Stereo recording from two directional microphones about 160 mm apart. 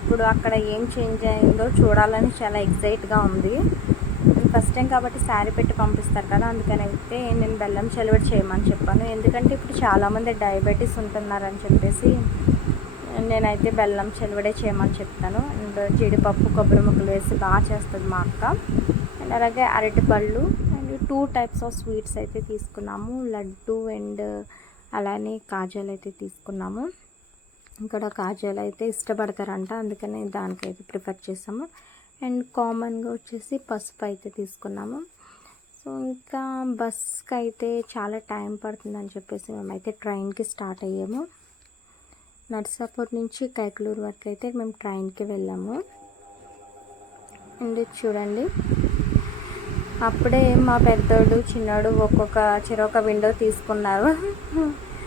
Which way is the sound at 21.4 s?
20° left (ahead or behind).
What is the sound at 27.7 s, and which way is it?
A woman's voice, 20° left (ahead or behind).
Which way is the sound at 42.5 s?
25° left (ahead or behind).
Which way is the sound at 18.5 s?
10° left (ahead or behind).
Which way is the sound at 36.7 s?
15° left (ahead or behind).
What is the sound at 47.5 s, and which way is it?
Speech, 20° left (ahead or behind).